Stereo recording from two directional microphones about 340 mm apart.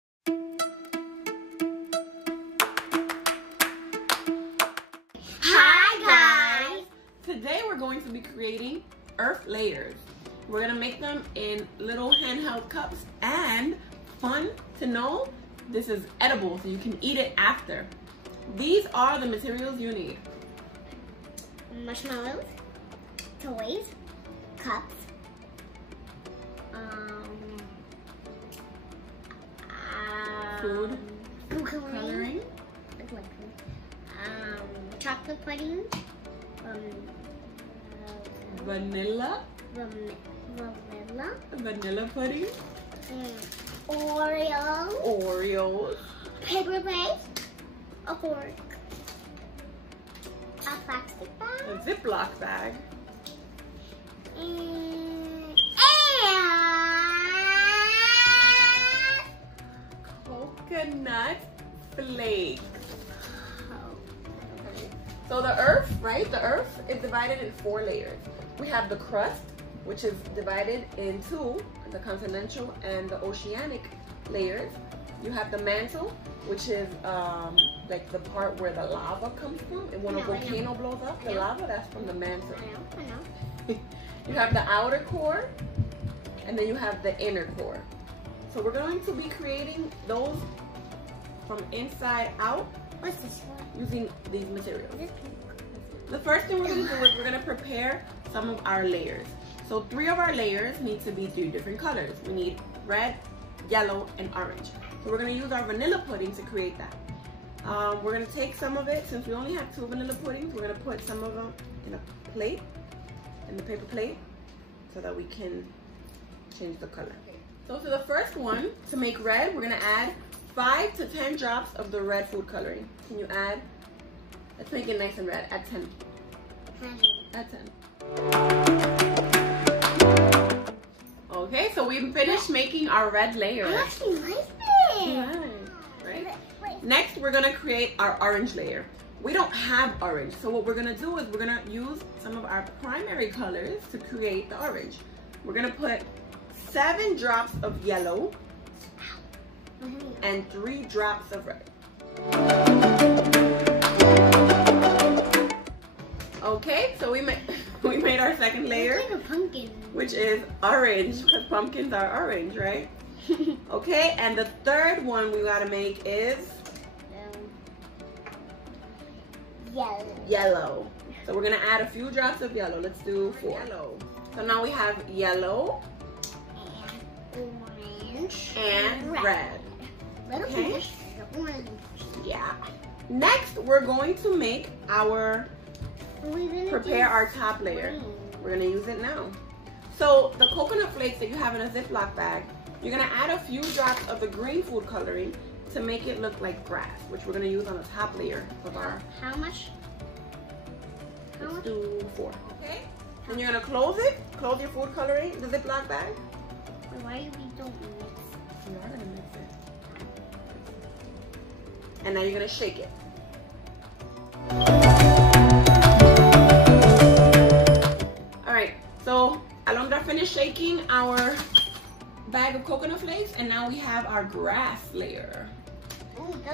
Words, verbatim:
Hi guys! Today we're going to be creating earth layers. We're going to make them in little handheld cups, and fun to know, this is edible, so you can eat it after. These are the materials you need. Marshmallows, toys, cups, um, food, food coloring, coloring. Um, chocolate pudding, um, uh, vanilla, vanilla, vanilla pudding, um, Oreos, Oreos, paper plate, a fork, a plastic bag, a Ziploc bag, and, and coconut flakes. So the earth, right? The earth is divided in four layers. We have the crust, which is divided into the continental and the oceanic layers. You have the mantle, which is um, like the part where the lava comes from. And when a volcano blows up, the lava, that's from the mantle. I know, I know. You have the outer core, and then you have the inner core. So we're going to be creating those from inside out. What's this one? Using these materials. The first thing we're going to do is we're going to prepare some of our layers. So three of our layers need to be three different colors. We need red, yellow, and orange. So we're going to use our vanilla pudding to create that. Um, we're going to take some of it, since we only have two vanilla puddings, we're going to put some of them in a plate, in the paper plate, so that we can change the color. Okay. So for the first one, to make red, we're going to add five to ten drops of the red food coloring. Can you add? Let's make it nice and red. Add ten. Add ten. Okay, so we've finished making our red layer. I actually like it. Yeah, right. Next, we're gonna create our orange layer. We don't have orange, so what we're gonna do is we're gonna use some of our primary colors to create the orange. We're gonna put seven drops of yellow and three drops of red. Okay, so we made we made our second layer, like a pumpkin, which is orange, because pumpkins are orange, right? Okay, and the third one we gotta make is um, yellow. Yellow. So we're gonna add a few drops of yellow. Let's do four. Yellow. So now we have yellow, and orange, and red. red. Okay. Yeah. Next, we're going to make our, prepare our top layer. We're going to use it now. So the coconut flakes that you have in a Ziploc bag, you're going to add a few drops of the green food coloring to make it look like grass, which we're going to use on the top layer of our. How much? How Let's much? do four. Okay. And you're going to close it. Close your food coloring, the Ziploc bag. Why do we don't mix? We are going to mix it. And now you're gonna shake it. All right, so Alondra finished shaking our bag of coconut flakes, and now we have our grass layer. Ooh,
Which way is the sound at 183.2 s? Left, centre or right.
Centre.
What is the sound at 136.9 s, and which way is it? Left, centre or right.
A woman's voice, centre.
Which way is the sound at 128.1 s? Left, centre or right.
Centre.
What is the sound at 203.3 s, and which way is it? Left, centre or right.
A woman's voice, centre.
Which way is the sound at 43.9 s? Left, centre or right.
Centre.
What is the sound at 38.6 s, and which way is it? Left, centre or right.
Speech, centre.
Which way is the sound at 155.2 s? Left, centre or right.
Centre.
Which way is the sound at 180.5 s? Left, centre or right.
Centre.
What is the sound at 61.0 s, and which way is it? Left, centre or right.
A woman's voice, centre.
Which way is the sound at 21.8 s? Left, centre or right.
Centre.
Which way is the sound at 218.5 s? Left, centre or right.
Centre.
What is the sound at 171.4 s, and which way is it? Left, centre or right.
A woman's voice, centre.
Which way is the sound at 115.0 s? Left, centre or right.
Centre.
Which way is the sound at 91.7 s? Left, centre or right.
Centre.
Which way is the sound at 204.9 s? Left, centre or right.
Centre.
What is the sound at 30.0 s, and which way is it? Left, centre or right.
Music, centre.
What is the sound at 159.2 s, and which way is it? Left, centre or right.
A woman's voice, centre.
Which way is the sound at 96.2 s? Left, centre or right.
Centre.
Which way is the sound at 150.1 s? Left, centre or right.
Centre.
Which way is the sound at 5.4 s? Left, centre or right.
Centre.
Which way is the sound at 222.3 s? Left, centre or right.
Centre.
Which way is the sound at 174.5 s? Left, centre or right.
Centre.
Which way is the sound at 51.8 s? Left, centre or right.
Centre.